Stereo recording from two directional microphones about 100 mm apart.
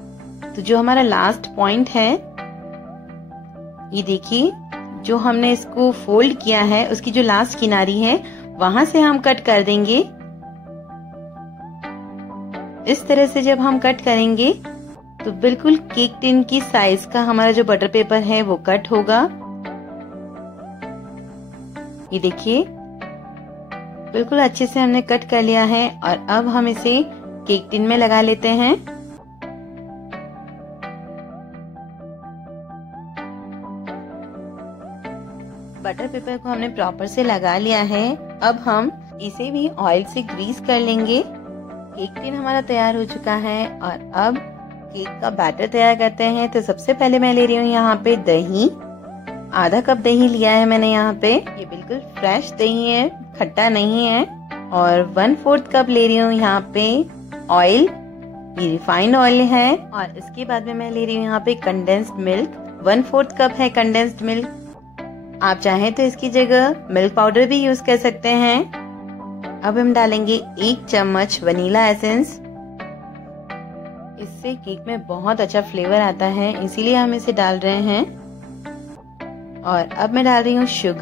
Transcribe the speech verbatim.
तो जो हमारा लास्ट पॉइंट है, ये देखिए जो हमने इसको फोल्ड किया है उसकी जो लास्ट किनारी है वहां से हम कट कर देंगे। इस तरह से जब हम कट करेंगे तो बिल्कुल केक टिन की साइज का हमारा जो बटर पेपर है वो कट होगा। ये देखिए बिल्कुल अच्छे से हमने कट कर लिया है और अब हम इसे केक टिन में लगा लेते हैं। बटर पेपर को हमने प्रॉपर से लगा लिया है। अब हम इसे भी ऑयल से ग्रीस कर लेंगे। केक टिन हमारा तैयार हो चुका है और अब केक का बैटर तैयार करते हैं। तो सबसे पहले मैं ले रही हूँ यहाँ पे दही। आधा कप दही लिया है मैंने यहाँ पे। ये बिल्कुल फ्रेश दही है, खट्टा नहीं है। और वन फोर्थ कप ले रही हूँ यहाँ पे ऑयल। ये रिफाइंड ऑयल है। और इसके बाद में मैं ले रही हूँ यहाँ पे condensed milk. One fourth cup है कंडेंस्ड मिल्क। आप चाहें तो इसकी जगह मिल्क पाउडर भी यूज कर सकते हैं। अब हम डालेंगे एक चम्मच वनीला एसेंस। इससे केक में बहुत अच्छा फ्लेवर आता है, इसीलिए हम इसे डाल रहे हैं। और अब मैं डाल रही हूँ शुगर।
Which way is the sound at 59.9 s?
15° left (ahead or behind).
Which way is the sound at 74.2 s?
25° left (ahead or behind).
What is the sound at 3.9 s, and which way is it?
Speech, 25° left (ahead or behind).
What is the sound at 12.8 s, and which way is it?
Speech, 20° left (ahead or behind).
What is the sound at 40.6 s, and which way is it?
Speech, 35° left (ahead or behind).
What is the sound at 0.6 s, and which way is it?
Speech, 20° left (ahead or behind).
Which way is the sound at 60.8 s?
15° left (ahead or behind).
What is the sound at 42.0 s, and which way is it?
Speech, 25° left (ahead or behind).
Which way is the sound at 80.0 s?
25° left (ahead or behind).